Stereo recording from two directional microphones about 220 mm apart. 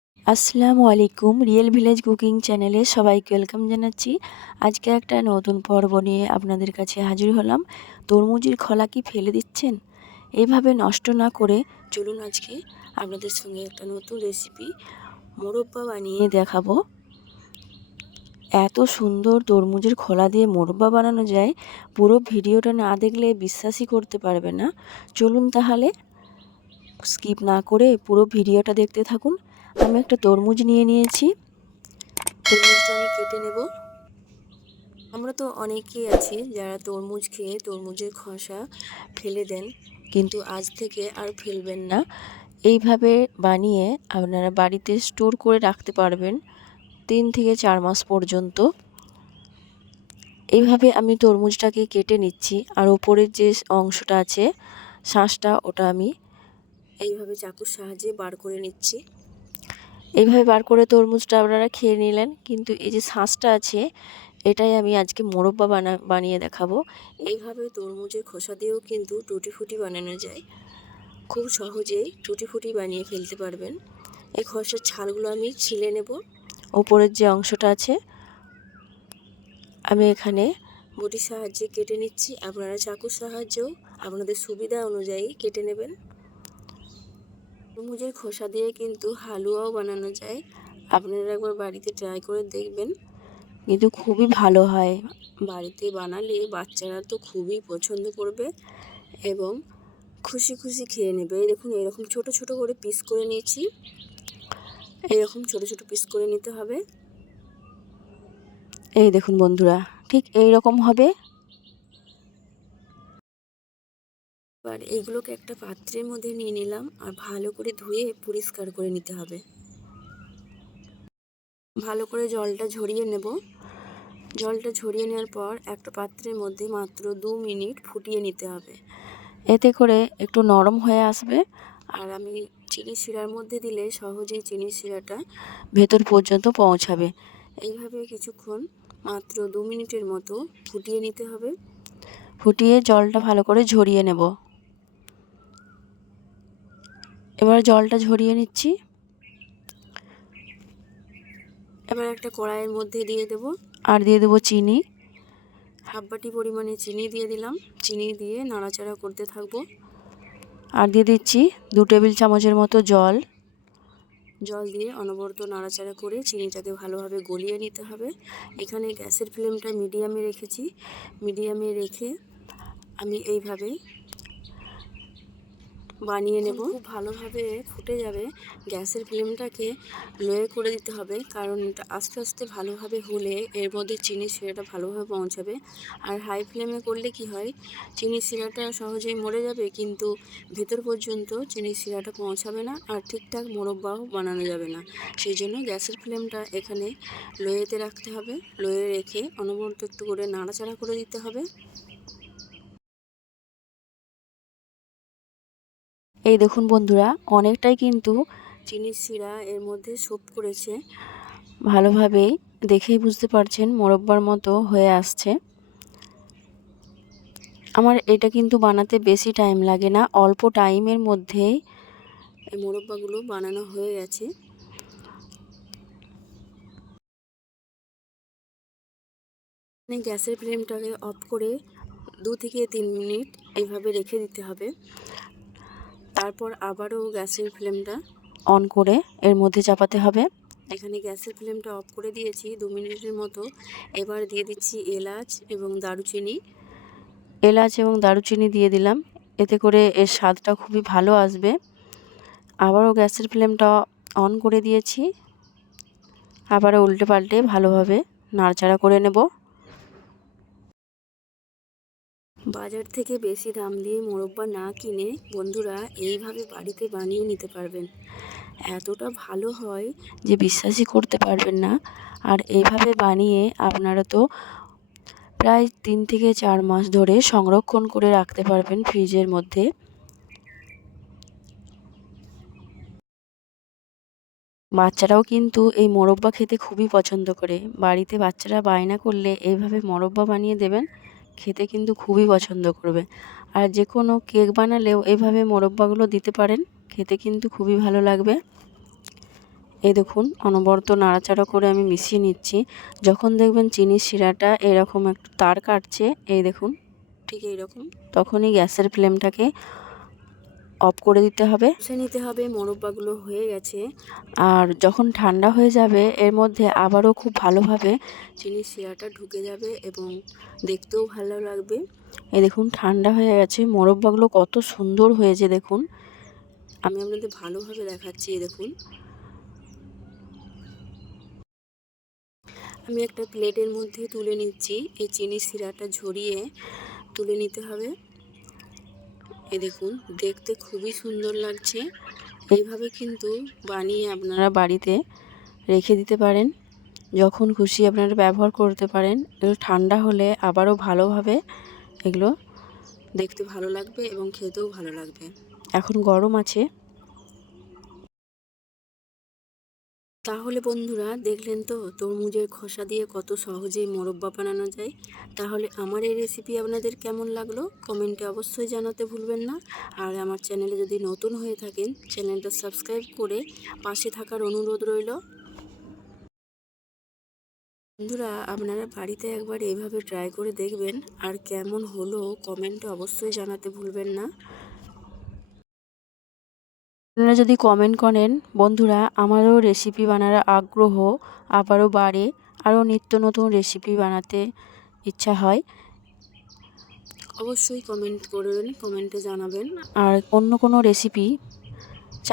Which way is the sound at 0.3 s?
50° left (ahead or behind).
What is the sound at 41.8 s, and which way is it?
Speech, 50° left (ahead or behind).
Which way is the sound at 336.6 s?
50° left (ahead or behind).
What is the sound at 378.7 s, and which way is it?
Speech, centre (ahead or behind).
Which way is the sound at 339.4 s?
50° left (ahead or behind).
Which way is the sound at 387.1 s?
50° left (ahead or behind).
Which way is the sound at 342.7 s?
Centre (ahead or behind).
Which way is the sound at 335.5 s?
Centre (ahead or behind).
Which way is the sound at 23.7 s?
45° left (ahead or behind).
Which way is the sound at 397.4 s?
Centre (ahead or behind).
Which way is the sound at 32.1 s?
Centre (ahead or behind).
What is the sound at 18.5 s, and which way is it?
Speech, 50° left (ahead or behind).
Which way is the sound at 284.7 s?
50° left (ahead or behind).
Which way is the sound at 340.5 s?
Centre (ahead or behind).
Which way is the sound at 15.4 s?
Centre (ahead or behind).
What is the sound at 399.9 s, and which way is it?
Speech, 50° left (ahead or behind).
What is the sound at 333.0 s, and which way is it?
Speech, centre (ahead or behind).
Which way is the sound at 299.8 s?
45° left (ahead or behind).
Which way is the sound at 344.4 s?
50° left (ahead or behind).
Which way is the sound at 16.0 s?
50° left (ahead or behind).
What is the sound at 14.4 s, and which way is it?
Speech, 50° left (ahead or behind).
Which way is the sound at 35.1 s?
Centre (ahead or behind).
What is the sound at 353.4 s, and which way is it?
Speech, centre (ahead or behind).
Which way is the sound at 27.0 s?
45° left (ahead or behind).